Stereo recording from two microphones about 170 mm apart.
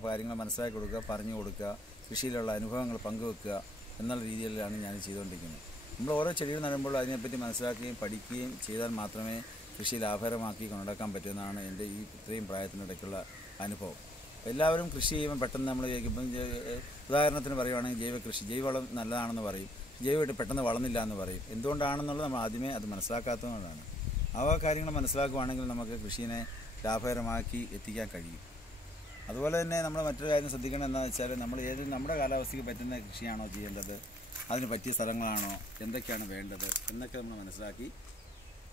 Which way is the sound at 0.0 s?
20° left (ahead or behind).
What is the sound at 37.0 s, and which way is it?
Speech, 60° left (ahead or behind).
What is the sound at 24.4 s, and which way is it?
A man's voice, 40° left (ahead or behind).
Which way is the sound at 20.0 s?
30° left (ahead or behind).